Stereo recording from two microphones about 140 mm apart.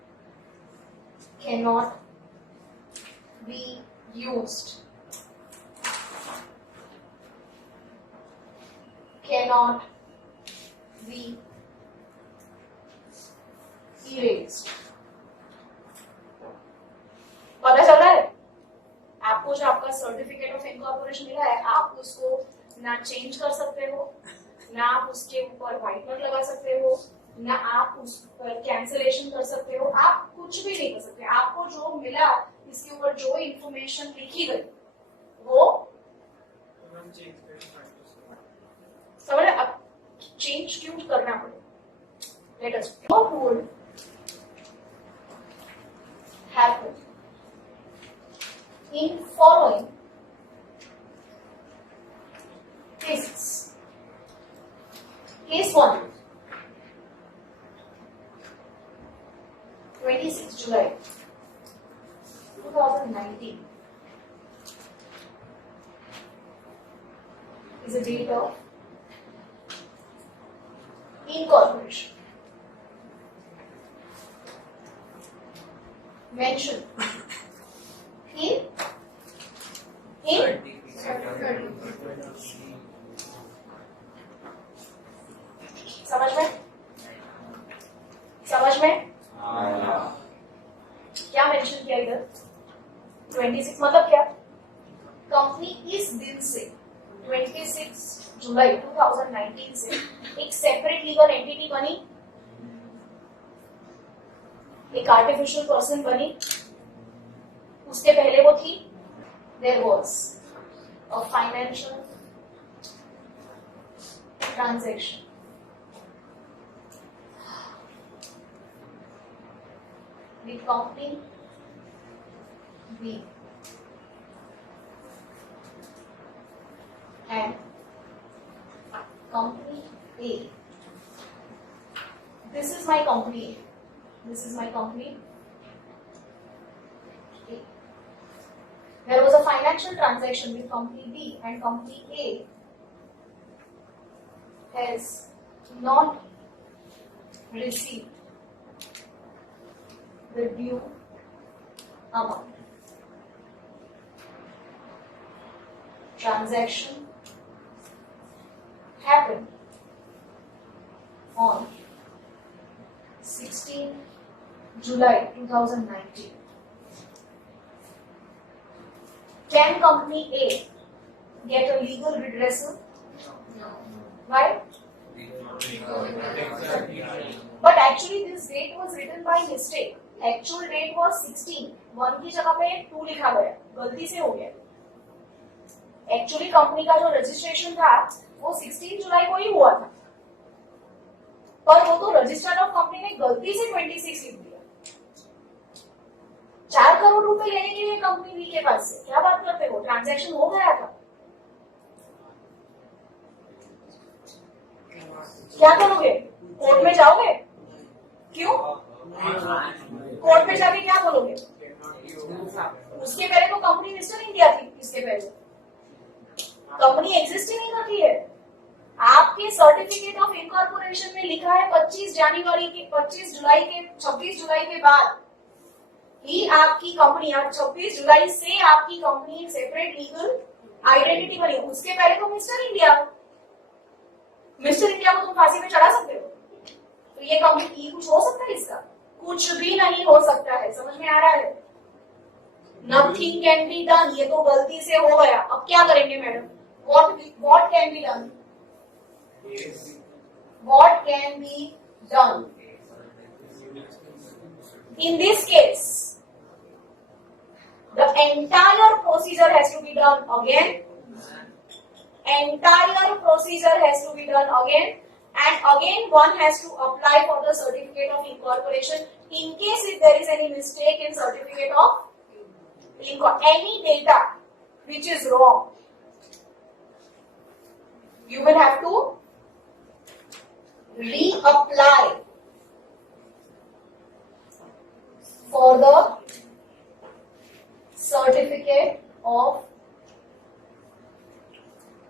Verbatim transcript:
cannot be used, cannot be erased. पता चल रहा है? आपको जो आपका सर्टिफिकेट ऑफ इनकॉर्पोरेशन मिला है, आप उसको ना चेंज कर सकते हो, ना आप उसके ऊपर व्हाइट नोट लगा सकते हो, ना आप उस पर कैंसिलेशन कर सकते हो, आप कुछ भी नहीं कर सकते। आपको जो मिला, इसके ऊपर जो इंफॉर्मेशन लिखी गई वो समझ अब चेंज क्यों करना पड़ेगा। Let us what would happen in following cases. Case one, twenty-sixth July twenty nineteen is the date of incorporation. Mention in in समझ में समझ में क्या मेंशन किया इधर? छब्बीस मतलब क्या? कंपनी इस दिन से छब्बीस जुलाई दो हज़ार उन्नीस से एक सेपरेट लीगल एंटिटी बनी, एक आर्टिफिशियल पर्सन बनी। उसके पहले वो थी, there was a financial transaction. The company B and company A. This is my company A. This is my company A. There was a financial transaction with company B and company A has not received the due amount. Transaction happened on sixteenth July twenty nineteen. Can company A get a legal redressal? No. Why? But actually this date was written by mistake. Actual date was sixteen. One की जगह पे two लिखा गया, गलती से हो गया। Actually company का जो रजिस्ट्रेशन था वो sixteen जुलाई को ही हुआ था, पर वो तो रजिस्टर्ड ऑफ कंपनी ने गलती से छब्बीस लिख दिया। चार करोड़ रुपए लेने के लिए कंपनी बी के पास से, क्या बात करते हो? ट्रांजैक्शन हो गया था, क्या करोगे? कोर्ट में जाओगे? क्यों? कोर्ट में जाके क्या बोलोगे? उसके पहले तो कंपनी मिस्टर इंडिया थी, इसके पहले कंपनी एग्जिस्ट ही नहीं करती है। आपके सर्टिफिकेट ऑफ इनकॉर्पोरेशन में लिखा है पच्चीस जनवरी के पच्चीस जुलाई के छब्बीस जुलाई के बाद ही आपकी कंपनी, छब्बीस जुलाई से आपकी कंपनी सेपरेट लीगल आइडेंटिटी बनी। उसके पहले तो मिस्टर इंडिया, मिस्टर इंडिया को तुम फांसी में चढ़ा सकते हो, तो ये कंपनी कुछ हो सकता है? इसका कुछ भी नहीं हो सकता है। समझ में आ रहा है? Nothing can be done. ये तो गलती से हो गया, अब क्या करेंगे madam? What what can be done? What can be done in this case? The entire procedure has to be done again. Entire procedure has to be done again, and again one has to apply for the certificate of incorporation in case if there is any mistake in certificate of incorporation, any data which is wrong, you will have to reapply for the certificate of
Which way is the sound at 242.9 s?
Centre (ahead or behind).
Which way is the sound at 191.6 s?
20° right (ahead or behind).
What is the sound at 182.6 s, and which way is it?
A woman's voice, 15° right (ahead or behind).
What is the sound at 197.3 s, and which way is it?
A woman's voice, 10° right (ahead or behind).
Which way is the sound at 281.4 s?
Centre (ahead or behind).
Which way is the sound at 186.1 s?
15° right (ahead or behind).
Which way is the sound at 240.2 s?
10° left (ahead or behind).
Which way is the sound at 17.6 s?
Centre (ahead or behind).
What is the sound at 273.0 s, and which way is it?
A woman's voice, 10° right (ahead or behind).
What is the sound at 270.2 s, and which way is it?
A woman's voice, 15° right (ahead or behind).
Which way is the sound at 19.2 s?
Centre (ahead or behind).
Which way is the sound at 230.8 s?
15° left (ahead or behind).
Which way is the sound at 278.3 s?
15° right (ahead or behind).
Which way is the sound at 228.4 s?
5° right (ahead or behind).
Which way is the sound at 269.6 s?
15° right (ahead or behind).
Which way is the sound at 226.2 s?
Centre (ahead or behind).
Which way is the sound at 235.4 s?
10° left (ahead or behind).